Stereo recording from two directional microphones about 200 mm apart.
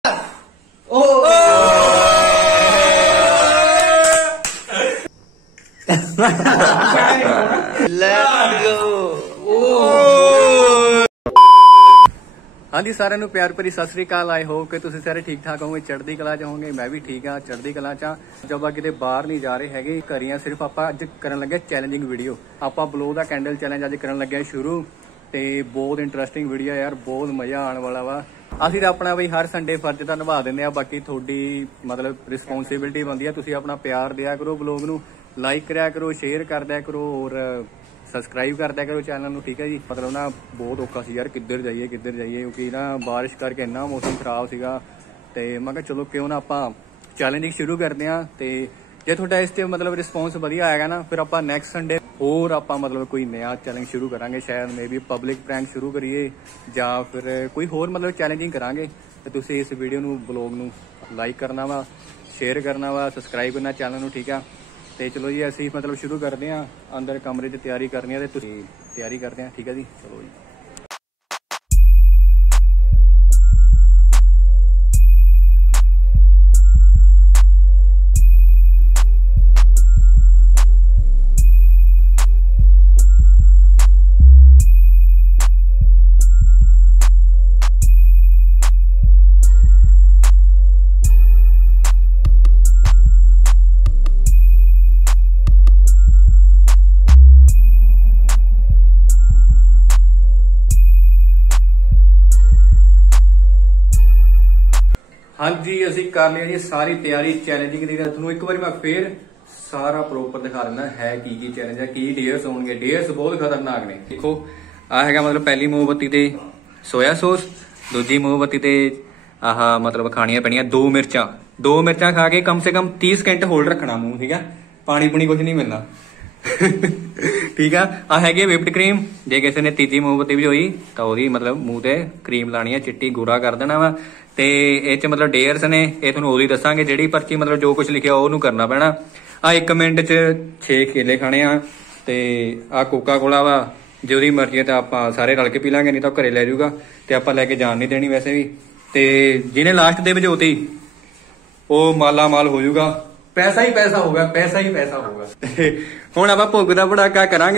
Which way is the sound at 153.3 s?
15° left (ahead or behind).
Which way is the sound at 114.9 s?
5° left (ahead or behind).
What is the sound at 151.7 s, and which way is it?
A man's voice, centre (ahead or behind).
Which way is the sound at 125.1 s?
Centre (ahead or behind).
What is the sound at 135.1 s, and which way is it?
A man's voice, 5° left (ahead or behind).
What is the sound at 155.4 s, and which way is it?
A man's voice, centre (ahead or behind).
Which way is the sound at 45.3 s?
15° left (ahead or behind).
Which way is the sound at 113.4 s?
20° left (ahead or behind).